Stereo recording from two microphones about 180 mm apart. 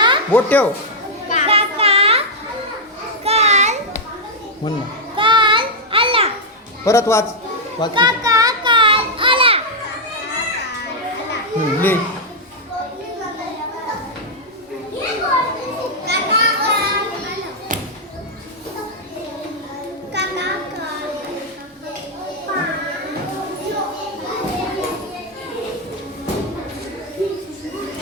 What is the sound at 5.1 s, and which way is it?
Children playing, 25° right (ahead or behind).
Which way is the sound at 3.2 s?
35° right (ahead or behind).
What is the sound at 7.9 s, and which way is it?
Children playing, 20° right (ahead or behind).